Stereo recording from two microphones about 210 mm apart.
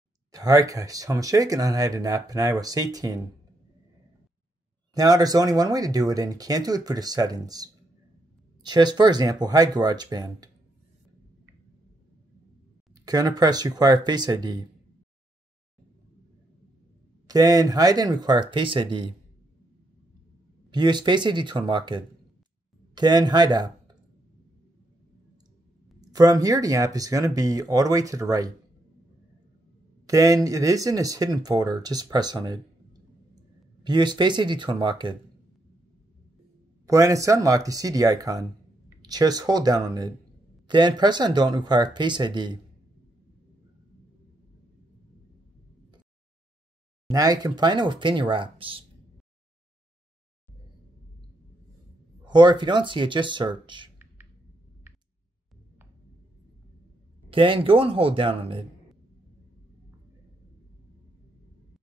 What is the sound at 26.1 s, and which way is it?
Speech, 15° right (ahead or behind).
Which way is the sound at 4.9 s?
15° right (ahead or behind).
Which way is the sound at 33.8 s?
20° right (ahead or behind).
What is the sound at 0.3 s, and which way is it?
Speech, 15° right (ahead or behind).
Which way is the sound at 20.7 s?
20° right (ahead or behind).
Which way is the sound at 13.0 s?
15° right (ahead or behind).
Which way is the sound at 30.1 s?
15° right (ahead or behind).